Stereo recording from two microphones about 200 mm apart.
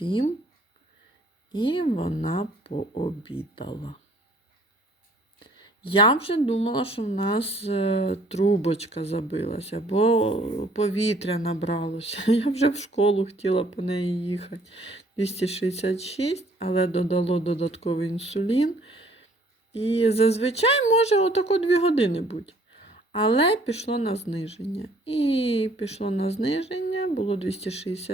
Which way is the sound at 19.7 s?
30° left (ahead or behind).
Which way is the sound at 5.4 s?
25° left (ahead or behind).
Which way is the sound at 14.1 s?
30° left (ahead or behind).